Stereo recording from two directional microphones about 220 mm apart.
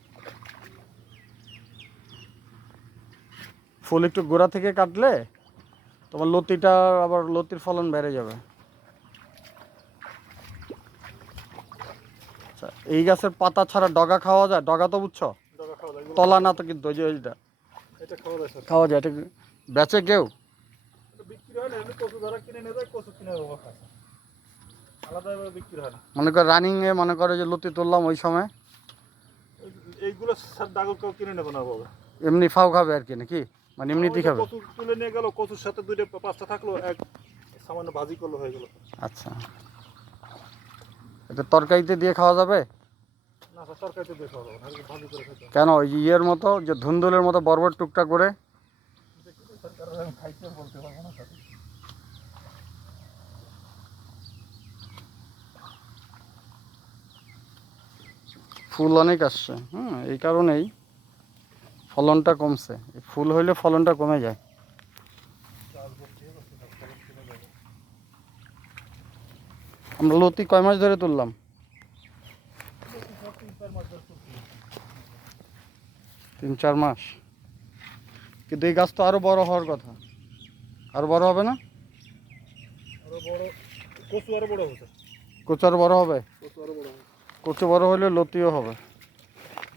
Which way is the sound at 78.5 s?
15° left (ahead or behind).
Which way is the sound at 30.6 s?
15° left (ahead or behind).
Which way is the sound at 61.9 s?
20° left (ahead or behind).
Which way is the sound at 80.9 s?
10° left (ahead or behind).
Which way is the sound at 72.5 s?
5° left (ahead or behind).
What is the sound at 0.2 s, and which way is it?
Boat, 55° left (ahead or behind).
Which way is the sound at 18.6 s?
20° left (ahead or behind).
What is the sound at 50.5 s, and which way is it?
Speech, 5° left (ahead or behind).